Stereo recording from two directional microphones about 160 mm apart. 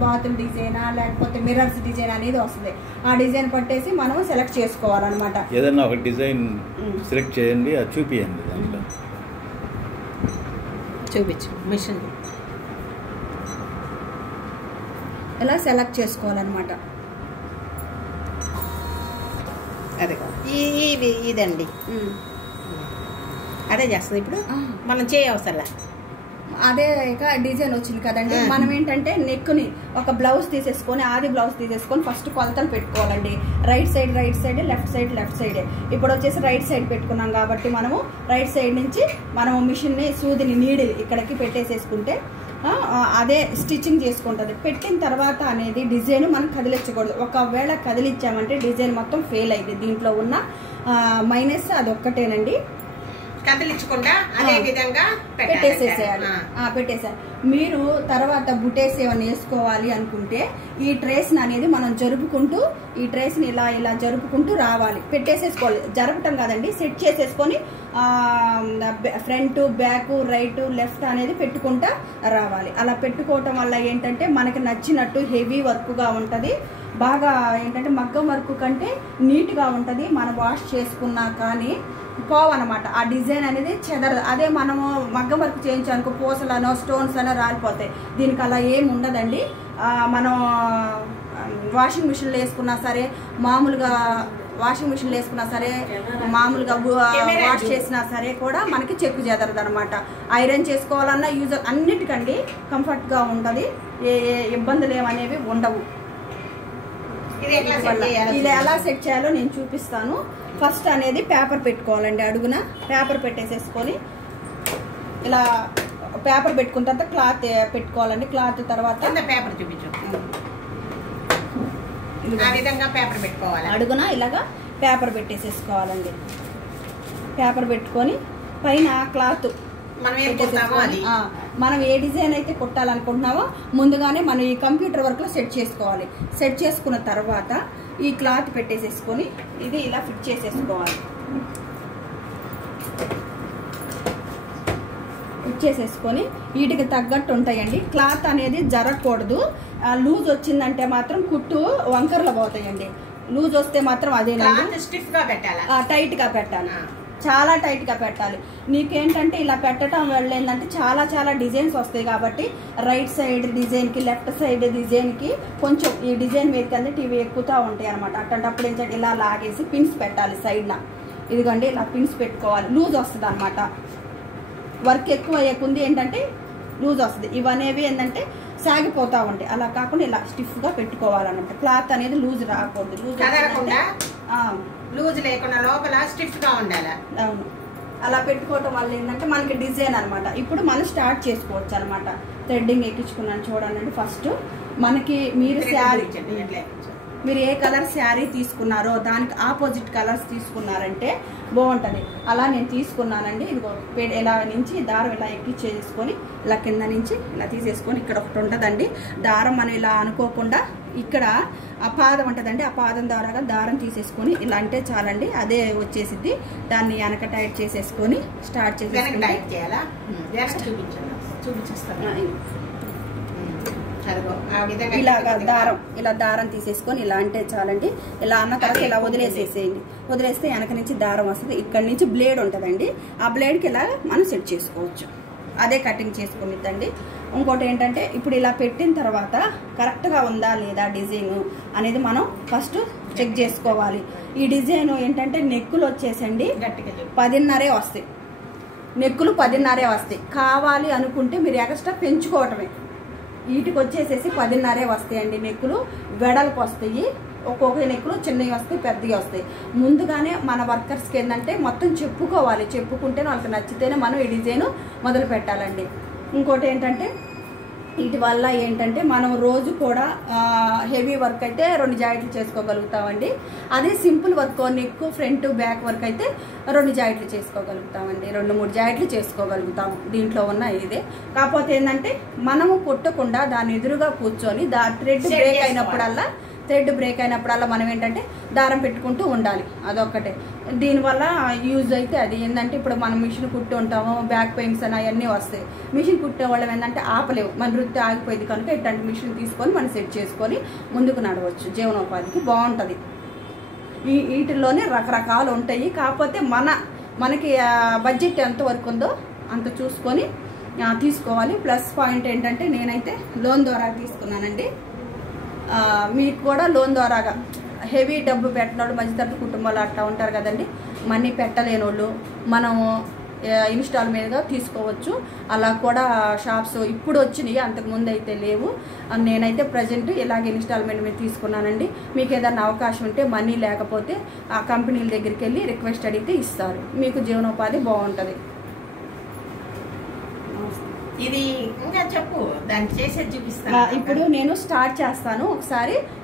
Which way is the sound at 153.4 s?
35° right (ahead or behind).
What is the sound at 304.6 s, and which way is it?
A woman's voice, 15° right (ahead or behind).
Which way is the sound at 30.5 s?
50° right (ahead or behind).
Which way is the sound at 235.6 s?
75° right (ahead or behind).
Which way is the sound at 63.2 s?
55° right (ahead or behind).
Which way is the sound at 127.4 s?
40° right (ahead or behind).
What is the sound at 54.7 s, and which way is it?
A woman's voice, 90° left.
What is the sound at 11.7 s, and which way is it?
Speech, 75° left (ahead or behind).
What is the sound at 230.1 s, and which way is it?
A woman's voice, 70° right (ahead or behind).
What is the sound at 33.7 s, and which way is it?
A woman's voice, 50° right (ahead or behind).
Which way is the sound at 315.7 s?
45° right (ahead or behind).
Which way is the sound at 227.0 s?
60° right (ahead or behind).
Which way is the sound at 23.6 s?
60° left (ahead or behind).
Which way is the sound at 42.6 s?
50° right (ahead or behind).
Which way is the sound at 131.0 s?
30° right (ahead or behind).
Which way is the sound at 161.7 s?
30° right (ahead or behind).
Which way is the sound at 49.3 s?
35° right (ahead or behind).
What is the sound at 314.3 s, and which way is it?
A woman's voice, 65° right (ahead or behind).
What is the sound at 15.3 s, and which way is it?
A woman's voice, 65° right (ahead or behind).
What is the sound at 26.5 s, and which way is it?
A woman's voice, 70° right (ahead or behind).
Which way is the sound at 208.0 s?
90° right.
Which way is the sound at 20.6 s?
55° left (ahead or behind).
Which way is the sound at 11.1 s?
90° left.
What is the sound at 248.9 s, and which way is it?
A woman's voice, 5° right (ahead or behind).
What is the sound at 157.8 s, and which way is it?
A woman's voice, 30° right (ahead or behind).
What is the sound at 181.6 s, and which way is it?
A woman's voice, 50° right (ahead or behind).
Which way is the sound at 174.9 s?
30° right (ahead or behind).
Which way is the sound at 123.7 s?
40° right (ahead or behind).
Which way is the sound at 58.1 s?
60° right (ahead or behind).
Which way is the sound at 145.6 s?
40° right (ahead or behind).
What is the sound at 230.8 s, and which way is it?
A woman's voice, 65° right (ahead or behind).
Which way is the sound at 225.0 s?
55° right (ahead or behind).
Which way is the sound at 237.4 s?
60° right (ahead or behind).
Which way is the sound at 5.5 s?
10° right (ahead or behind).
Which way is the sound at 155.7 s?
40° right (ahead or behind).